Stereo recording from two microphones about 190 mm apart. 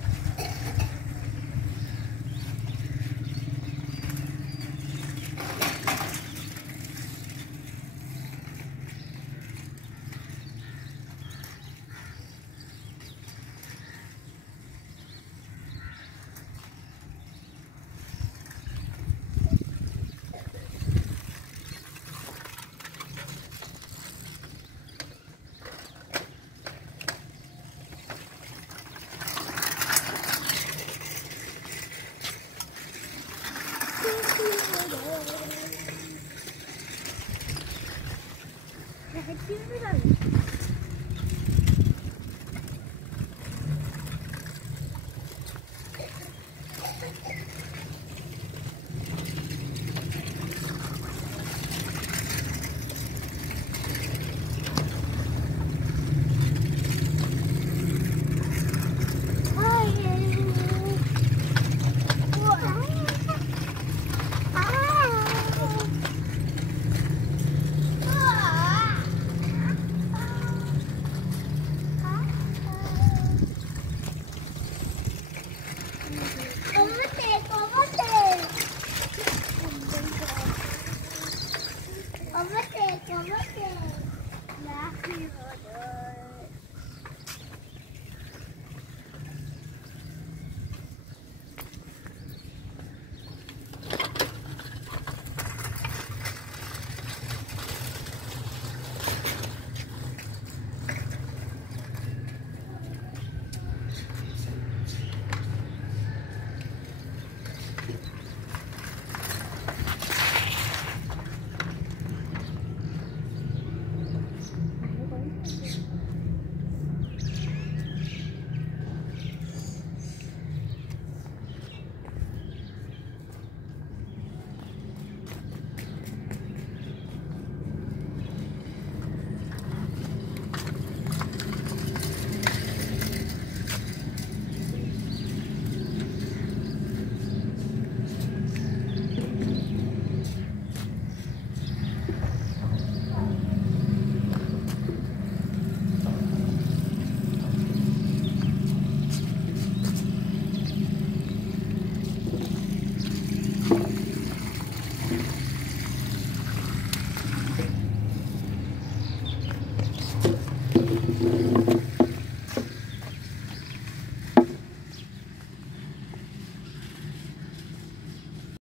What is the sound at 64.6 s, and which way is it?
Cat, centre (ahead or behind).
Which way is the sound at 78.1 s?
15° right (ahead or behind).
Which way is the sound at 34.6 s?
25° left (ahead or behind).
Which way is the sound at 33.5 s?
5° right (ahead or behind).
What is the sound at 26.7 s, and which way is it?
Tick-tock, 10° right (ahead or behind).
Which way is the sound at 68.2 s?
20° right (ahead or behind).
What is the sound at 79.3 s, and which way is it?
Trickle, 15° left (ahead or behind).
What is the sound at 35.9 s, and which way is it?
Vehicle, 65° left (ahead or behind).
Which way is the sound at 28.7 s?
10° right (ahead or behind).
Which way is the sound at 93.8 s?
30° left (ahead or behind).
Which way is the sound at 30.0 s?
15° left (ahead or behind).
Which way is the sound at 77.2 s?
40° left (ahead or behind).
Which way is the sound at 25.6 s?
10° right (ahead or behind).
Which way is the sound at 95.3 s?
10° left (ahead or behind).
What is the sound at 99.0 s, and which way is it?
Vehicle, 35° right (ahead or behind).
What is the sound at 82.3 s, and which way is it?
Children playing, 55° left (ahead or behind).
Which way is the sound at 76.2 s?
55° left (ahead or behind).